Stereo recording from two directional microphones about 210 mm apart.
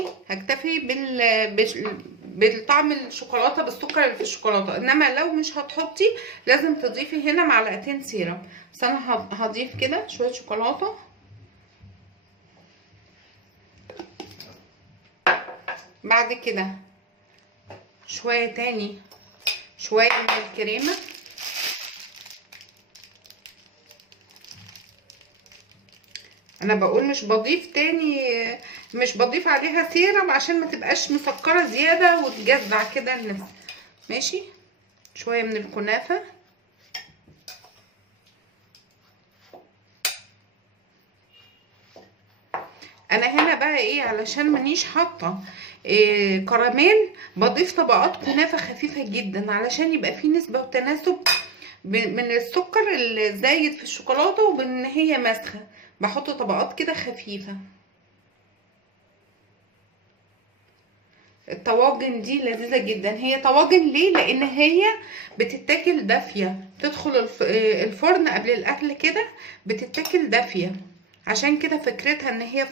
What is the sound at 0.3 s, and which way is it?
A woman's voice, 40° right (ahead or behind).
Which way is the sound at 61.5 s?
40° right (ahead or behind).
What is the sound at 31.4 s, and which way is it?
A woman's voice, 55° right (ahead or behind).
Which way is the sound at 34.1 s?
55° right (ahead or behind).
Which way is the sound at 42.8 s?
55° right (ahead or behind).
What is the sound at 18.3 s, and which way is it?
A woman's voice, 55° right (ahead or behind).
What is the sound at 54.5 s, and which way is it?
A woman's voice, 45° right (ahead or behind).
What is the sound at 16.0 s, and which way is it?
A woman's voice, 35° right (ahead or behind).